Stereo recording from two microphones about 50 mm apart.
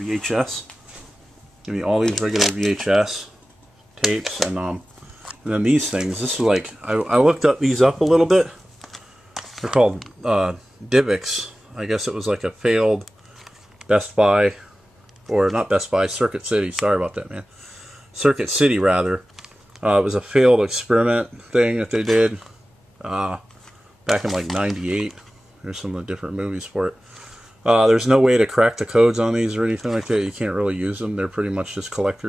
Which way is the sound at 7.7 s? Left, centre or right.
Centre.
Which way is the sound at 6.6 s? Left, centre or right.
Centre.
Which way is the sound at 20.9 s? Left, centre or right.
Right.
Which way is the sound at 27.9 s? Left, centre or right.
Centre.